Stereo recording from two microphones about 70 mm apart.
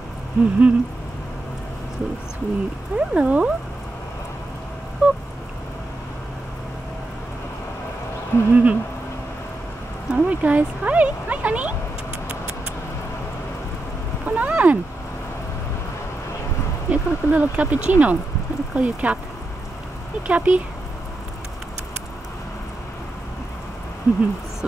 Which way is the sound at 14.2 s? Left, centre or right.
Right.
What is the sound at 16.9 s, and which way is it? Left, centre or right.
Speech, right.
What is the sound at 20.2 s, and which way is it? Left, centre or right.
Speech, centre.